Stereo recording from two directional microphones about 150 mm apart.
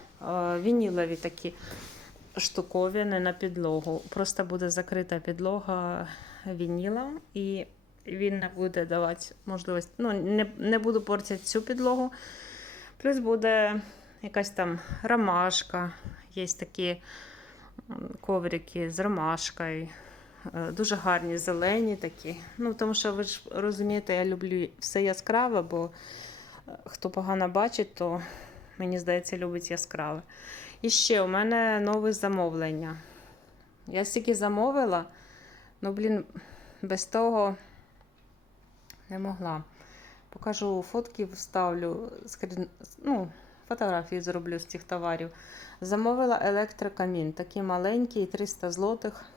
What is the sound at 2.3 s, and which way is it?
Speech, 25° left (ahead or behind).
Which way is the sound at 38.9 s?
10° left (ahead or behind).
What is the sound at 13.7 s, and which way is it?
A woman's voice, centre (ahead or behind).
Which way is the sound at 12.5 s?
10° left (ahead or behind).